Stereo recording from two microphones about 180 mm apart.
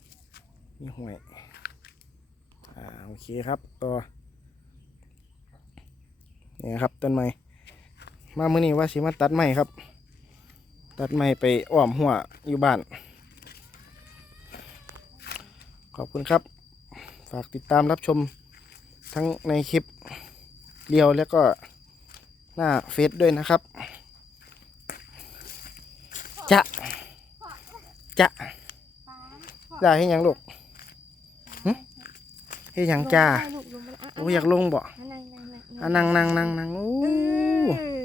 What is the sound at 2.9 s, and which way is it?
Speech, 30° left (ahead or behind).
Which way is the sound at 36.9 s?
15° right (ahead or behind).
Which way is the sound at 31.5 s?
50° left (ahead or behind).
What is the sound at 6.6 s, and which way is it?
Speech, 10° left (ahead or behind).